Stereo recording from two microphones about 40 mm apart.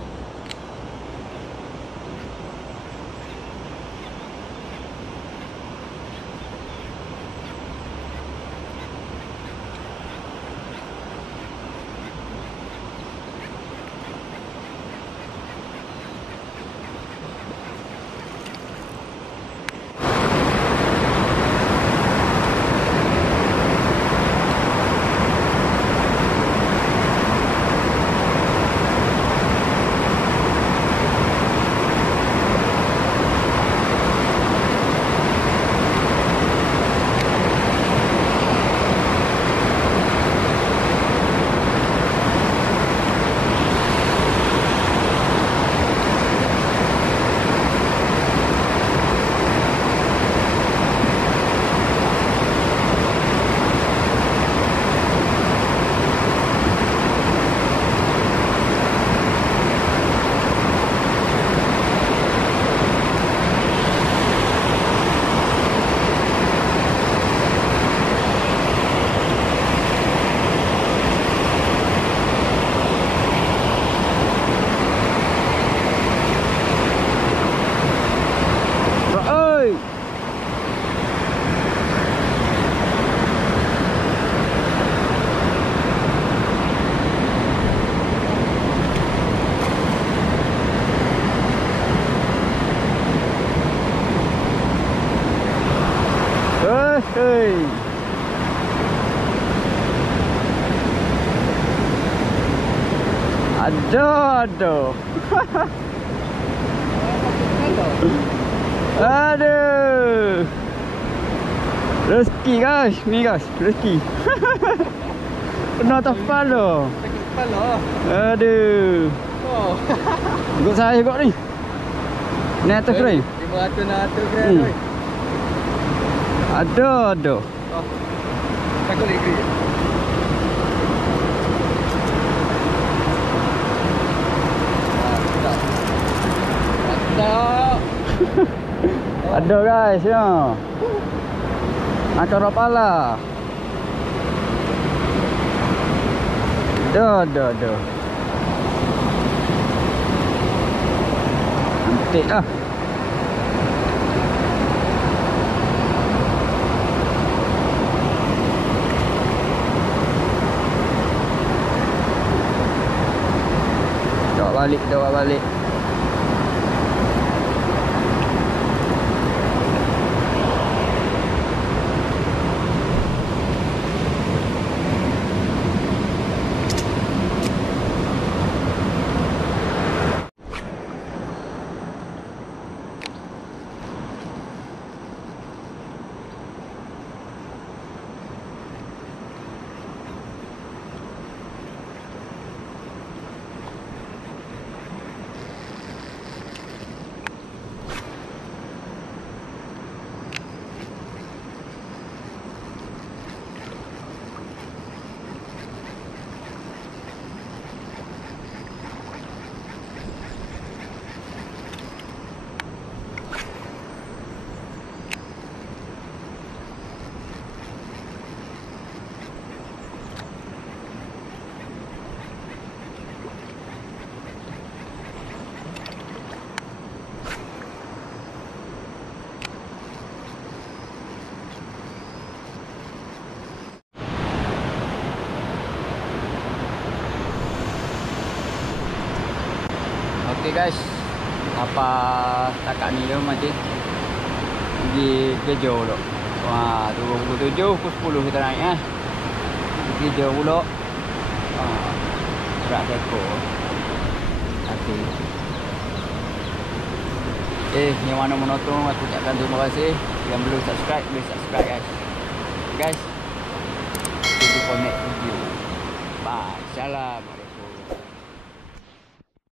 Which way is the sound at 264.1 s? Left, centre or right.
Centre.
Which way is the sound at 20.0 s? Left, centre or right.
Left.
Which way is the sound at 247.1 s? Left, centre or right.
Right.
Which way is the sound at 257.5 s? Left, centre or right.
Right.